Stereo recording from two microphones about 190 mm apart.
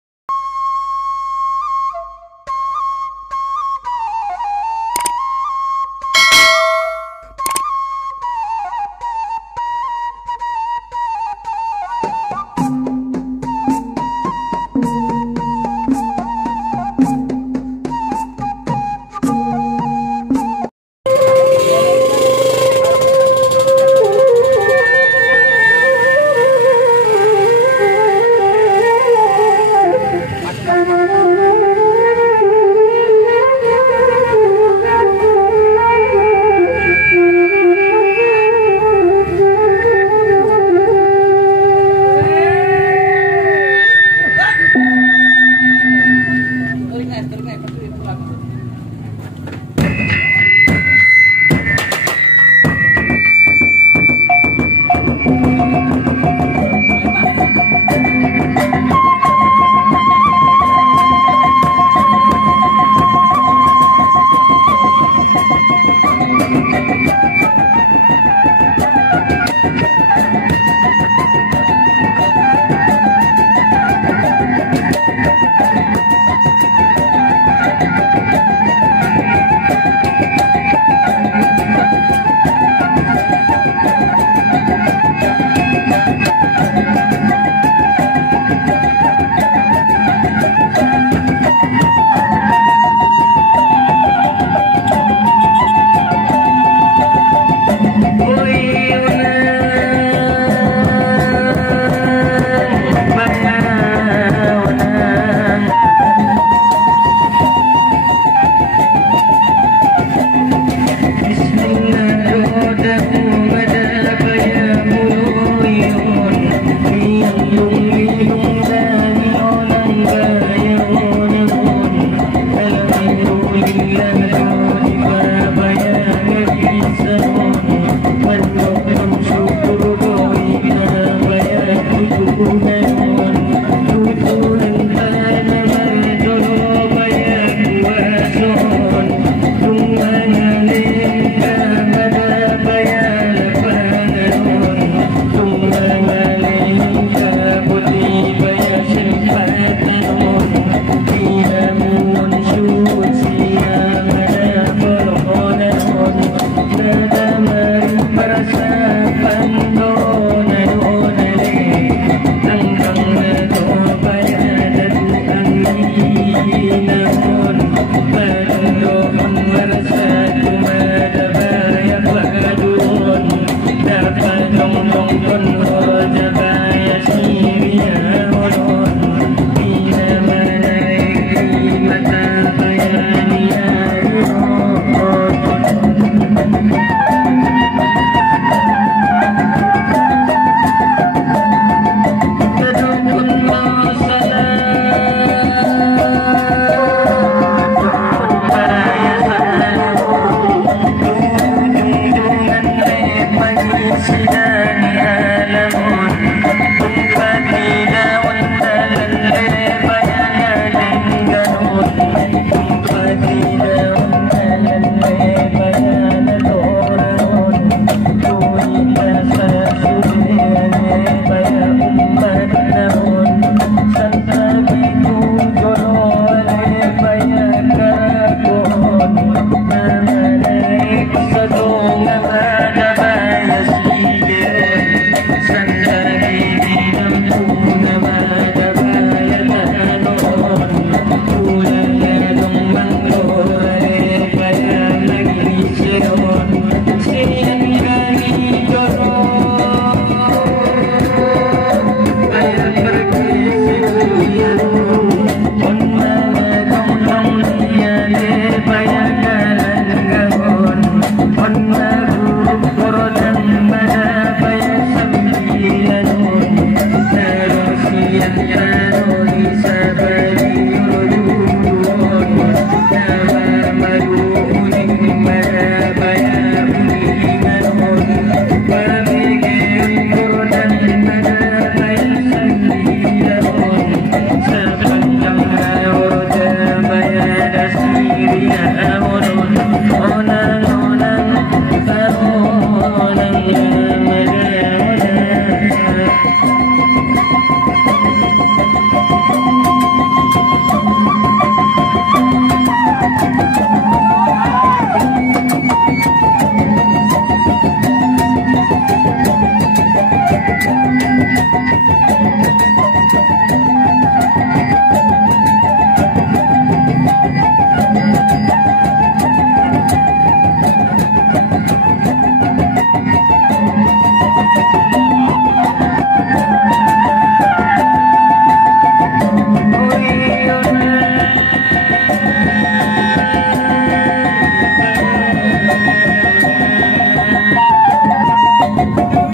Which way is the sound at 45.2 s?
55° right (ahead or behind).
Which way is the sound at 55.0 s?
25° right (ahead or behind).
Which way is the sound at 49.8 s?
50° right (ahead or behind).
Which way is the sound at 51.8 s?
25° right (ahead or behind).